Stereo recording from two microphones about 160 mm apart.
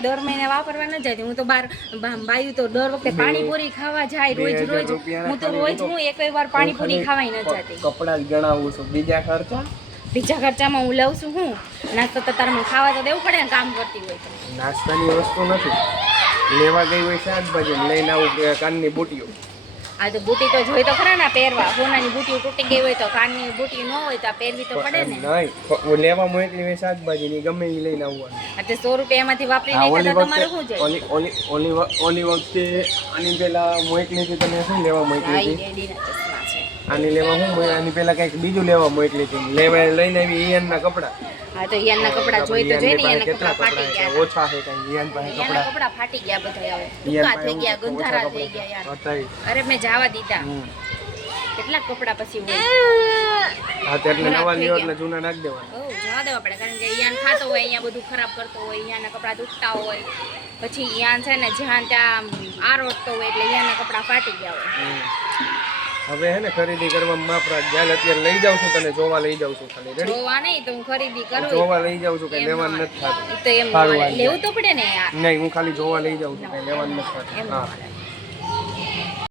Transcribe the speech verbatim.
દર મહિને વાપરવા ન જાય. હું તો બાર બાયું તો દર વખતે પાણીપુરી ખાવા જાય રોજ રોજ. હું તો રોજ હું એક વાર પાણીપુરી ખાવાય ન જતી. કપડા જ ગણાવું છું, બીજા ખર્ચા બીજા ખર્ચામાં હું લઉં છું. હું નાસ્તો તો તારે ખાવા તો દેવું પડે ને, કામ કરતી હોય તો. નાસ્તાની વસ્તુ નથી લેવા ગઈ હોય શાકભાજી લઈને આવું કાનની બુટીઓ. આ તો બુટી તો જોઈ તો ખરા ને પહેરવા. સોનાની બુટી તૂટી ગઈ હોય તો કાનની બુટી ન હોય તો પહેરવી તો પડે ને. નહીં લેવા મોકલી હોય શાકભાજી ની ગમે એ લઈને આવવાનું. એટલે સો રૂપિયા એમાંથી વાપરી નહીં તો તમારે શું છે? ઓલી ઓલી ઓલી ઓલી વખતે આની પેલા મોકલી હતી તમે શું લેવા મોકલી હતી? આની લેવા હું આની પેલા કઈક બીજું લેવા મોકલી હતી. લેવા લઈને આવી ઈયાનના કપડા. હા તો ઈયાનના કપડા જોઈ તો જોઈ ને ઈયાનના કપડા ફાટી ગયા. ઓછા છે કઈ ઈયાન પાસે કપડા કપડા ફાટી ગયા બધા. હવે ટૂંકા થઈ ગયા, ગંધારા થઈ ગયા યાર. અરે મેં જવા દીધા. કેટલા કપડા પછી હોય. હા તો એટલે નવા લ્યો એટલે જૂના નાખ દેવાના. ઓ જવા દેવા પડે, કારણ કે ઈયાન ખાતો હોય, અહીંયા બધું ખરાબ કરતો હોય, ઈયાનના કપડા દુખતા હોય. પછી ઈયાન છે ને જ્યાં ત્યાં આરોટતો હોય એટલે ઈયાનના કપડા ફાટી ગયા હોય. હવે હે ને ખરીદી કરવામાં માપ રાખ. જાલ અત્યારે લઈ જાઉં છું, તને જોવા લઈ જાઉં છું. ખાલી રેડી જોવા નહીં તો હું ખરીદી કરું. જોવા લઈ જાઉં છું, કઈ લેવાનું નથી થતું. તો એમ લેવું તો પડે ને યાર. નહીં હું ખાલી જોવા લઈ જાઉં છું, કઈ લેવાનું નથી થતું. હા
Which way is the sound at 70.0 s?
25° left (ahead or behind).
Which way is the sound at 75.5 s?
20° right (ahead or behind).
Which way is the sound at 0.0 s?
10° left (ahead or behind).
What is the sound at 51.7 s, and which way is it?
A woman's voice, 20° left (ahead or behind).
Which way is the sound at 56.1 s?
30° left (ahead or behind).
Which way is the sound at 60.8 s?
25° left (ahead or behind).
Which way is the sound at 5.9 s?
Centre (ahead or behind).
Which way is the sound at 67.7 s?
5° left (ahead or behind).